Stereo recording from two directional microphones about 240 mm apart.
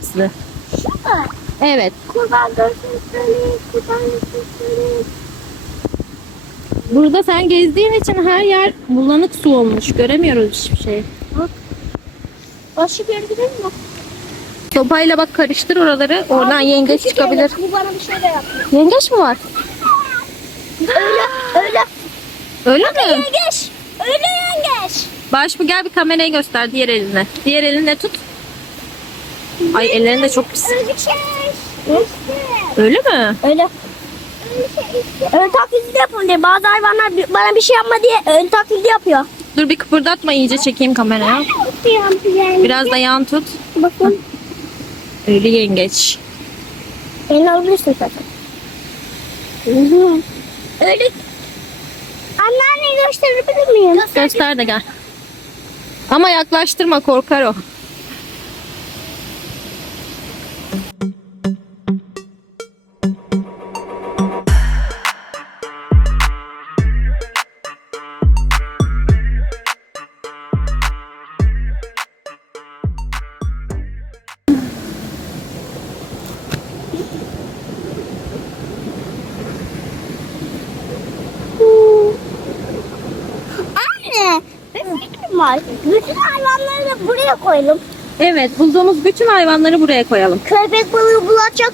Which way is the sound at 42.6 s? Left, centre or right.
Centre.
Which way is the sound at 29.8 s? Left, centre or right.
Centre.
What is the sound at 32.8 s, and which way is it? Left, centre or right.
Speech, centre.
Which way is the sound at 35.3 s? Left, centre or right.
Centre.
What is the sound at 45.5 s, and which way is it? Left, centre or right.
Speech, centre.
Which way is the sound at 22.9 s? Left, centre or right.
Centre.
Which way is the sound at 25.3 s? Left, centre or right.
Centre.